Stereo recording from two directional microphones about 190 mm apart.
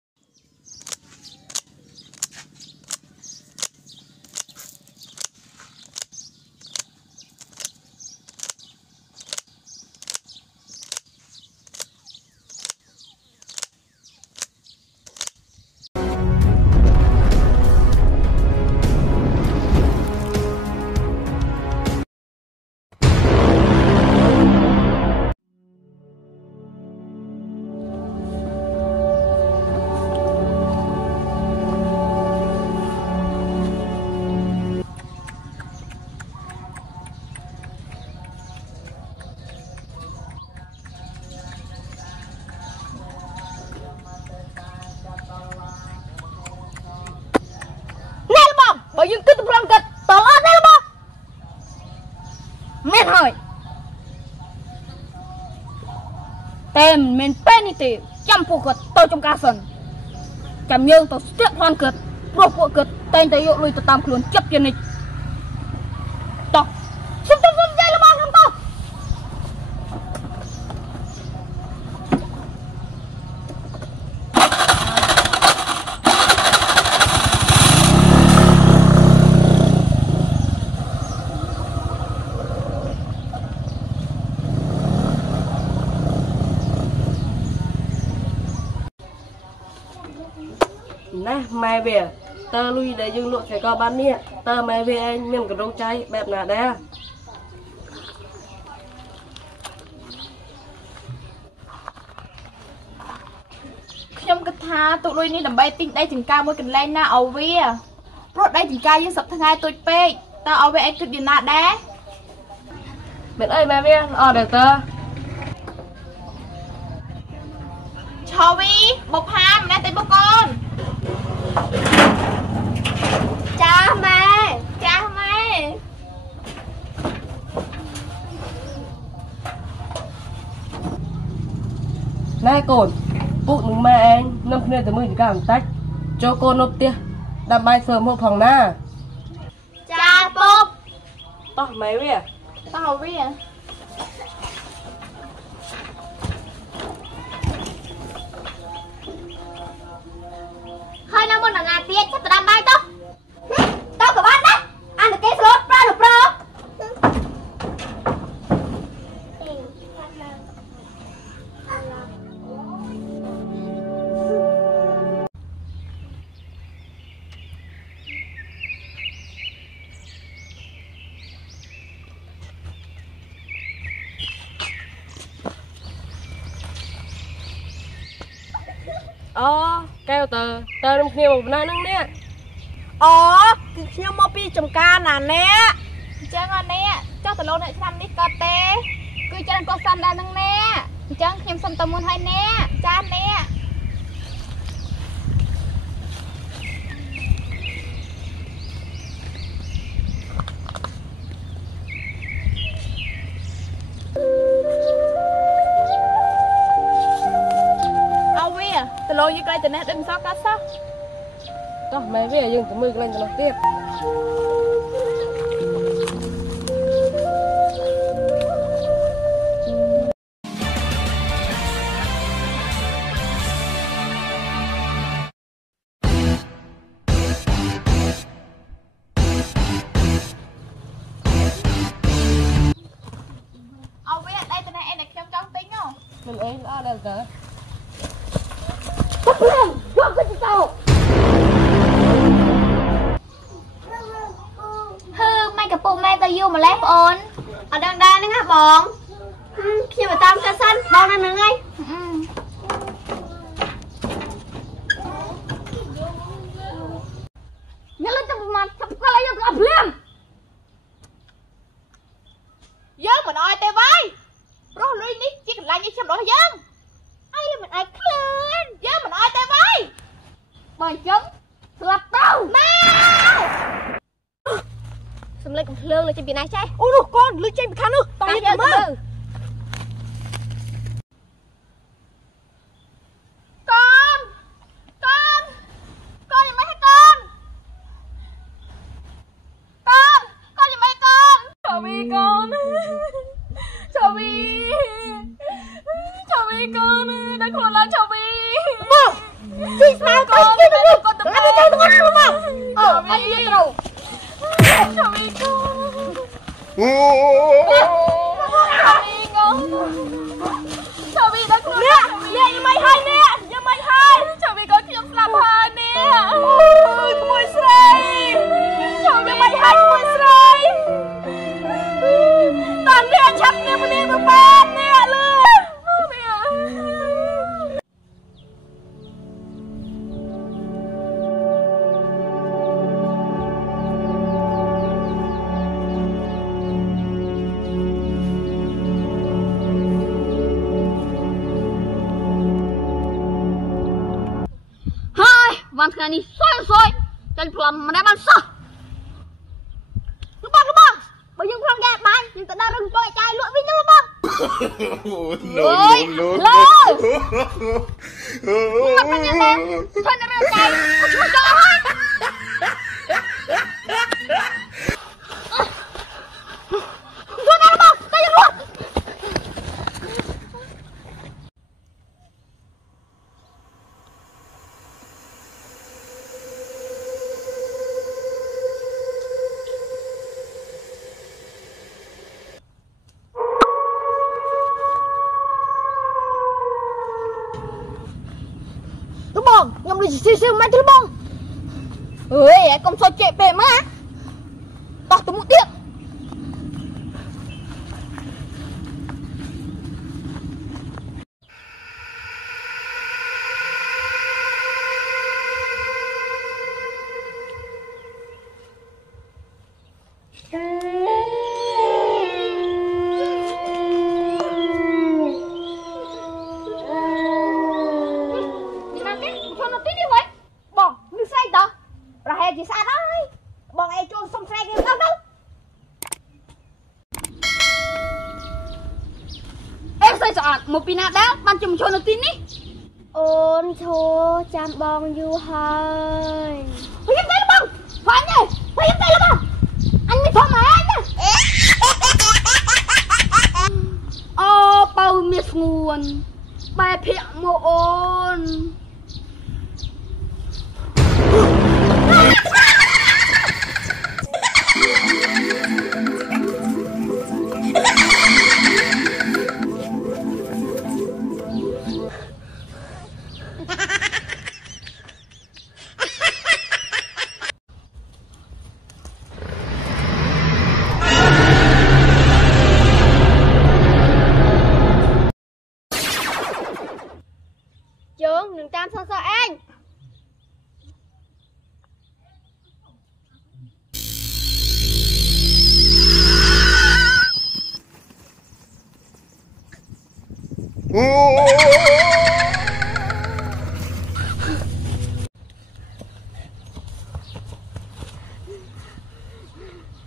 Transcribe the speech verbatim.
Bởi những cái tụi rong kịch tỏ ớt đấy không? Mệt hỏi Tên mình bên đi tìm chăm phụ kịch tôi trong ca sân Chẳng như tôi tiếp hoan kịch Rốt vụ kịch tên tôi dụ lùi tôi tam khuôn chấp chân này Đó Xin tôi xin dây là bao không tôi Nè, mai về tơ lui để dừng luộc phải có bán nè tơ mai về anh miếng cái rau cháy bẹp nè đây trong cái tha tụi lui ní làm bay tinh đây chừng cao mới cần lên na ầu vi rốt đây chừng cao với sập thằng hai tôi pe tao ầu về anh cứ điện nạt đá mẹ ơi mai về ờ để tơ chào vi bọc ham nè tay bọc con cha mẹ cha mẹ nè cồn cụ nướng mẹ anh năm nay tới mười chỉ cả một tách cho cô nộp tiền đạp bài sớm một phòng na cha bốp to mấy vậy tao biết à hơi nó muốn là ngà tiết chắc tao đam bay tao tao của bạn đấy ăn được cái slot ra được bro Ờ, kêu tờ, tờ nông kia một nơi nâng nè Ờ, kia mô pi chồng ca nà nè Chẳng ngon nè, cho tờ lô nè xăm đi cơ tê Cứ chân cô xăm ra nâng nè Chẳng khiêm xăm tờ môn hay nè, cha nè lôi như cái từ này đừng sao cắt sao đó mày về dừng cái mưa lên cho nó tiếp ông biết đây từ này em đặt trong trong tính không mình ấy ở đâu cả Không có gì đâu Hư, mày cặp bộ mẹ tao yêu mà lép ôn Ở đằng đa nữa ngạc bóng Khi mà tao cho sân, bóng ra nữa ngay Nhớ lên trong mặt, sắp qua lại cho gặp liêm dương mà nói tê vai rồi lui đi chỉ cần lại như xem đổi dương ai mình ai lên dương mà nói tê vai bài chấm lật tao nào xâm lên cùng lương lên trên biển này chơi ôi đồ con lên trên khăn nữa tao đi mơ con con con gì mấy con con con gì mấy con chào bi con chào bi chào bi con đã còn là chào bi chị sao con con tự ăn đi chơi đúng không ờ anh đi đâu chào bi con chào bi con chào bi đã còn nè nè như mày hai nè như mày hai chào bi conខ្ញុំស្លាប់ហើយnè ôiក្មួយស្រីchào bi mày haiក្មួយស្រីតាននេះឆាប់នេះម្នាក់ទៅបាននេះលឺวันថ្ងៃនេះសួយសួយចាញ់ប្លំម្នាក់បានសោះលោកបងលោកបងបើយើងប្លំយ៉ាបាញ់យើងទៅដល់រឹងពងឲ្យចាយលក់វិញទៅលោកបងអូយលើមកបញ្ញាមែនធ្វើនៅរឹងចាយអត់ជួយចោលហើយជួយដល់បងទៅយើងលក់ខ្ញុំដូចស៊ីស៊ីមិនទេបងអើយកុំសុចចេពេកមកតោះទៅមុខទៀតmột pin nào đó ban chùm cho nó tin đi ôn thô chăm bong du hơi phải giúp tay nó bong phải nhỉ phải giúp tay nó bong anh mới thua mà anh nè ô bao miệt nguồn bài phiện mô ôn tam sao sao anh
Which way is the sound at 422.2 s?
10° left (ahead or behind).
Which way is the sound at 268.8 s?
10° right (ahead or behind).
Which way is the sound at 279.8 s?
40° right (ahead or behind).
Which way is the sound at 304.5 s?
Centre (ahead or behind).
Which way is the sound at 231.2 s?
Centre (ahead or behind).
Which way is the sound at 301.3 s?
10° left (ahead or behind).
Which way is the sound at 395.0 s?
15° left (ahead or behind).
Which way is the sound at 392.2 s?
15° left (ahead or behind).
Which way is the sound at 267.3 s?
10° left (ahead or behind).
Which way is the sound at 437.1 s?
5° left (ahead or behind).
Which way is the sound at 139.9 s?
Centre (ahead or behind).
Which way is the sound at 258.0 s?
15° left (ahead or behind).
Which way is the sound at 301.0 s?
15° right (ahead or behind).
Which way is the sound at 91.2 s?
10° left (ahead or behind).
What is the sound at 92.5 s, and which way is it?
A woman's voice, 10° left (ahead or behind).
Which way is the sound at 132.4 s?
10° right (ahead or behind).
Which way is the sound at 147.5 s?
40° right (ahead or behind).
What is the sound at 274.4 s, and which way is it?
Gasp, 10° right (ahead or behind).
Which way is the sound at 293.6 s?
15° right (ahead or behind).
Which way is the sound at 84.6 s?
15° right (ahead or behind).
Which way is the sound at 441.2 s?
Centre (ahead or behind).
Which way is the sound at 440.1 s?
Centre (ahead or behind).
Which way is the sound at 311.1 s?
20° right (ahead or behind).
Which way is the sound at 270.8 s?
15° left (ahead or behind).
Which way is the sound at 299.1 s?
15° right (ahead or behind).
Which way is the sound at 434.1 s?
5° left (ahead or behind).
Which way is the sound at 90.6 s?
Centre (ahead or behind).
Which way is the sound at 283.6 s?
15° right (ahead or behind).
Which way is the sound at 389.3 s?
20° right (ahead or behind).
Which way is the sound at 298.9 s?
10° left (ahead or behind).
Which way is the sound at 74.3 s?
5° right (ahead or behind).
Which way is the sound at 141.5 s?
10° left (ahead or behind).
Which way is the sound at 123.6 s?
Centre (ahead or behind).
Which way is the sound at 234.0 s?
15° right (ahead or behind).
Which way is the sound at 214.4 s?
10° right (ahead or behind).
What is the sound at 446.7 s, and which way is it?
Speech, 5° right (ahead or behind).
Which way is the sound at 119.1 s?
Centre (ahead or behind).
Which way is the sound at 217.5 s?
Centre (ahead or behind).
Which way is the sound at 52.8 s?
10° left (ahead or behind).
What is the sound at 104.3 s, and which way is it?
A woman's voice, 15° right (ahead or behind).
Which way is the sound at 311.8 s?
5° right (ahead or behind).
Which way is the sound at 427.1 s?
Centre (ahead or behind).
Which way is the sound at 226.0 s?
Centre (ahead or behind).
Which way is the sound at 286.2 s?
15° right (ahead or behind).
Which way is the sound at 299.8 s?
10° left (ahead or behind).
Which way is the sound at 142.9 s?
15° right (ahead or behind).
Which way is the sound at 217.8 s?
10° left (ahead or behind).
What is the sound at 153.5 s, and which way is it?
Zipper, 5° left (ahead or behind).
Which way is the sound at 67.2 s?
10° right (ahead or behind).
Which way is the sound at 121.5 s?
5° left (ahead or behind).